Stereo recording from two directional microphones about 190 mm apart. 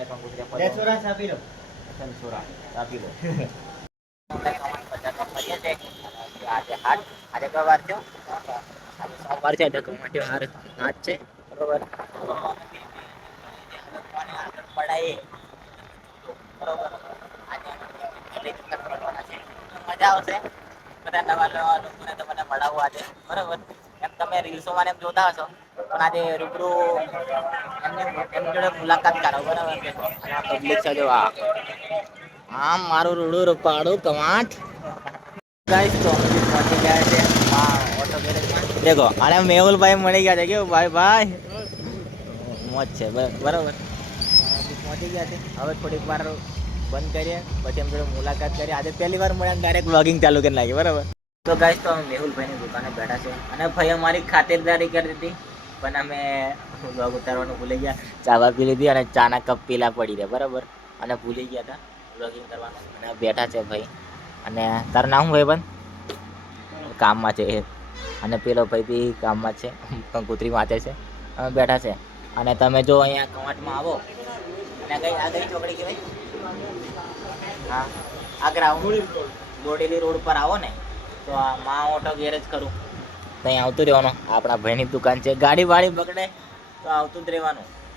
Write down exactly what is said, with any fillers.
Ada surah sapi lo. Ada surah sapi lo. Ada hat, ada kawarjo. Ada kawarjo ada kawarjo har hat છે બરોબર. પડાય બરોબર. આજે એટલે કરવાના છે. મજા આવશે. બધા નવા નવા લોકોને તમને મળાવવા છે બરોબર. એમ તમે રીલ્સોમાં એમ જોતા હશો પણ આજે રૂબરૂ એમને એમની જોડે મુલાકાત કરો બરાબર. પબ્લિક છે જો આ આમ મારું રૂડું રૂપાડું કમાટ ગાઈસ. તો અમે પહોંચી ગયા છે આ ઓટો ગેરેજમાં. દેખો અરે મેહુલભાઈ મળી ગયા છે કેવું ભાઈ ભાઈ મોજ છે બરાબર. પહોંચી ગયા છે હવે થોડીક વાર બંધ કરીએ પછી એમ જોડે મુલાકાત કરીએ. આજે પહેલી વાર મળ્યા ડાયરેક્ટ વ્લોગિંગ ચાલુ કરી નાખી બરાબર. તો ગાઈસ તો અમે મેહુલભાઈની દુકાને બેઠા છે અને ભાઈ અમારી ખાતરદારી કરી હતી પણ અમે વ્લોગ ઉતારવાનું ભૂલી ગયા. ચા પી લીધી અને ચાના કપ પીલા પડી રહ્યા બરાબર અને ભૂલી ગયા હતા વ્લોગિંગ કરવાનું. અને બેઠા છે ભાઈ. અને તારું નામ ભાઈ બંધ કામમાં છે અને પેલો ભાઈ બી કામમાં છે કંકુતરી વાંચે છે. અમે બેઠા છે અને તમે જો અહીંયા કવાંટમાં આવો અને કઈ આ કઈ ચોકડી કહેવાય હા આ ગ્રાઉન્ડ બોડેલી રોડ પર આવો ને તો આ મા ઓટો ગેરેજ ખરું ત્યાં આવતું રહેવાનું. આપણા ભાઈની દુકાન છે. ગાડી વાળી બગડે તો આવતું જ રહેવાનું.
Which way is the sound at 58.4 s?
10° left (ahead or behind).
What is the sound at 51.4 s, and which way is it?
Speech, 5° right (ahead or behind).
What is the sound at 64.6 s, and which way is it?
Speech, 10° left (ahead or behind).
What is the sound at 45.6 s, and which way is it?
Speech, 10° right (ahead or behind).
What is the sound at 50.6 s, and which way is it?
Speech, 15° left (ahead or behind).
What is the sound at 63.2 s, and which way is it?
Speech, 5° right (ahead or behind).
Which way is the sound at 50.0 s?
35° left (ahead or behind).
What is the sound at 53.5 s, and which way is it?
Speech, centre (ahead or behind).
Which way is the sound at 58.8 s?
Centre (ahead or behind).